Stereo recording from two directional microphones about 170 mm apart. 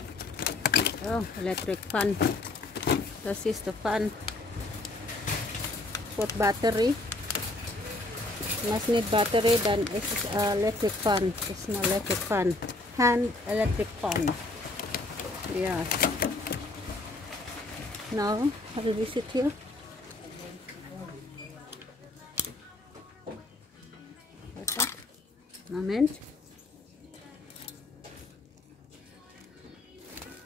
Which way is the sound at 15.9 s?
55° left (ahead or behind).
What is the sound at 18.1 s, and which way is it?
Speech, 20° right (ahead or behind).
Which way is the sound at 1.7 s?
10° left (ahead or behind).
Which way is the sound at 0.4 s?
70° left (ahead or behind).